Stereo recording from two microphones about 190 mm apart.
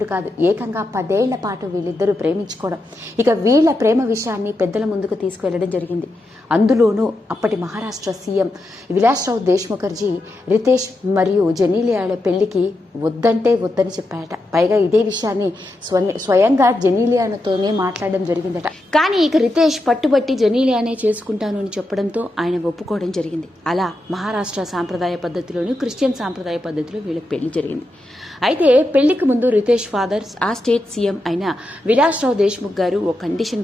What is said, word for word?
కాదు, ఏకంగా పదేళ్ల పాటు వీళ్ళిద్దరూ ప్రేమించుకోవడం, ఇక వీళ్ళ ప్రేమ విషయాన్ని పెద్దల ముందుకు తీసుకువెళ్లడం జరిగింది. అందులోనూ అప్పటి మహారాష్ట్ర సీఎం విలాస్రావు దేశ్ముఖర్జీ రితేష్ మరియు జెనీలియాల పెళ్లికి వద్దంటే వద్దని చెప్పాయట. పైగా ఇదే విషయాన్ని స్వయంగా జెనీలియాతోనే మాట్లాడడం జరిగిందట. కానీ ఇక రితేష్ పట్టుబట్టి జెనీలియానే చేసుకుంటాను అని చెప్పడంతో ఆయన ఒప్పుకోవడం జరిగింది. అలా మహారాష్ట్ర సాంప్రదాయ పద్ధతిలోని క్రిస్టియన్ సాంప్రదాయ పద్ధతిలో వీళ్ళ పెళ్లి జరిగింది. అయితే పెళ్లికి ముందు రితేష్ ఫాదర్ ఆ స్టేట్ సీఎం అయిన విలాస్రావు దేశ్ముఖ్ గారు ఒక కండిషన్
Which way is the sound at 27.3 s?
5° left (ahead or behind).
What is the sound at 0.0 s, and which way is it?
A woman's voice, 10° right (ahead or behind).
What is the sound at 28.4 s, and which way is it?
A woman's voice, 10° right (ahead or behind).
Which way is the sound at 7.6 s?
15° right (ahead or behind).